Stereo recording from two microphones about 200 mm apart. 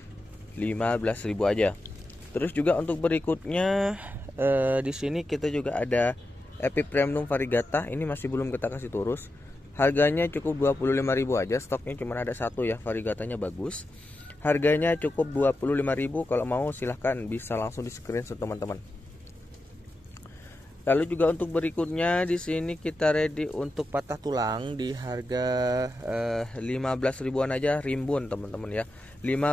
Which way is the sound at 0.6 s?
5° left (ahead or behind).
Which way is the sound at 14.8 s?
10° left (ahead or behind).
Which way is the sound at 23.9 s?
10° right (ahead or behind).